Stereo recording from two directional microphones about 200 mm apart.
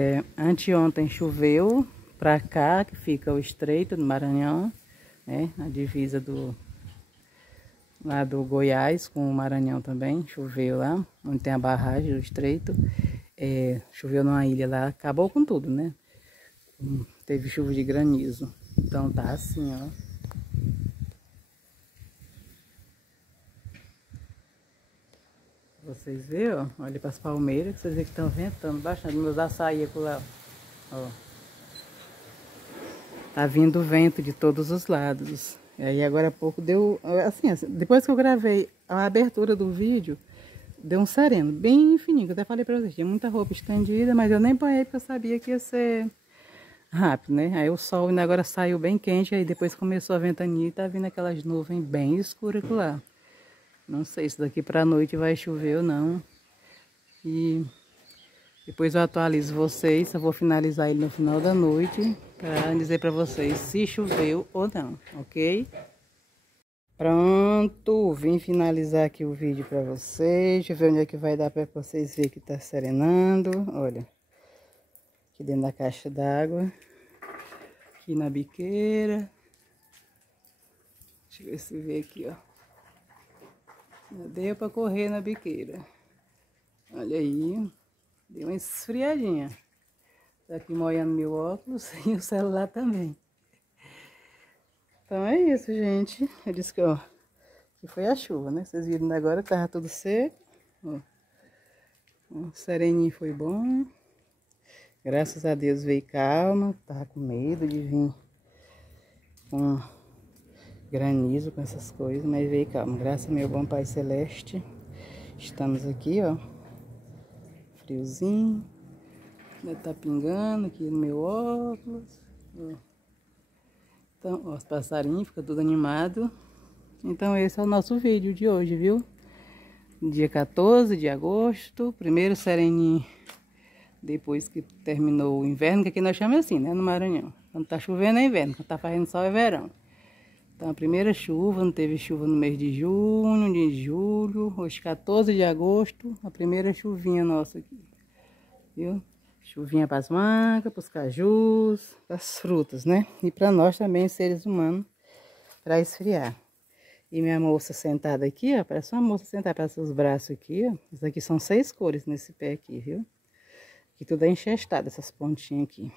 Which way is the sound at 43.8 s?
10° right (ahead or behind).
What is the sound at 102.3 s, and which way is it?
Speech, 5° right (ahead or behind).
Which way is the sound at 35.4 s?
20° right (ahead or behind).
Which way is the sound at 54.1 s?
5° right (ahead or behind).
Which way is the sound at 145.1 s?
25° left (ahead or behind).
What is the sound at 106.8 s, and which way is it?
Speech, 20° left (ahead or behind).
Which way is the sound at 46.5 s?
5° right (ahead or behind).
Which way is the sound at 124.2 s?
Centre (ahead or behind).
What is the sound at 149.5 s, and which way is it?
Speech, 10° left (ahead or behind).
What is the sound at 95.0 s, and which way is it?
Speech, centre (ahead or behind).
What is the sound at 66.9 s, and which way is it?
Speech, centre (ahead or behind).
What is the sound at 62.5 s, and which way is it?
Speech, centre (ahead or behind).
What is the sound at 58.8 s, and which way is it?
Speech, centre (ahead or behind).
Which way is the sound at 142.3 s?
Centre (ahead or behind).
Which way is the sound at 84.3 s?
Centre (ahead or behind).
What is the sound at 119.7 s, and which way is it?
Speech, centre (ahead or behind).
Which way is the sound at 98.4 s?
5° right (ahead or behind).